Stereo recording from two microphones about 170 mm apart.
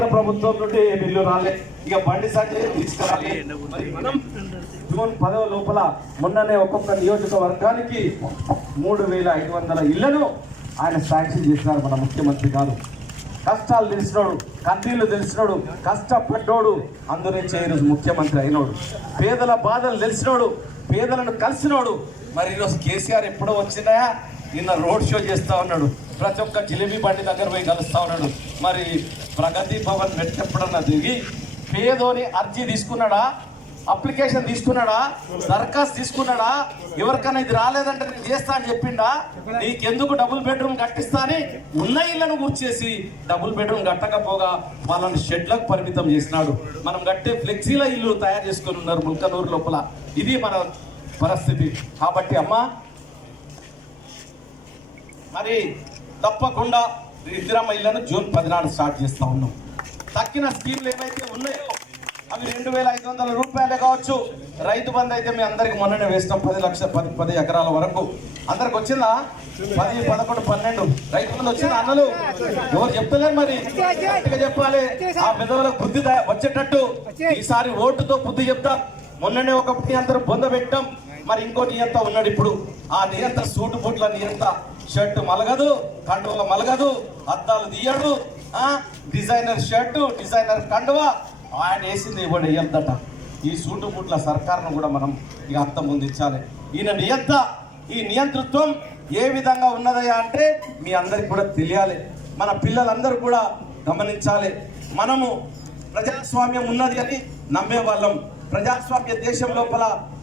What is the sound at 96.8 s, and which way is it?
A man's voice, 5° left (ahead or behind).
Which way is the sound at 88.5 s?
15° left (ahead or behind).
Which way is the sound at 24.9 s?
5° left (ahead or behind).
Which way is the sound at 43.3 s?
15° left (ahead or behind).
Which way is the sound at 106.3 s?
15° left (ahead or behind).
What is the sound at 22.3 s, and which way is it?
A man's voice, 10° left (ahead or behind).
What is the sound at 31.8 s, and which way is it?
A man's voice, 15° left (ahead or behind).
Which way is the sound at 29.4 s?
25° left (ahead or behind).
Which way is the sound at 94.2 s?
10° left (ahead or behind).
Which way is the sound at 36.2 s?
15° left (ahead or behind).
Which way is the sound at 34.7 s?
15° left (ahead or behind).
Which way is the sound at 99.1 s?
5° left (ahead or behind).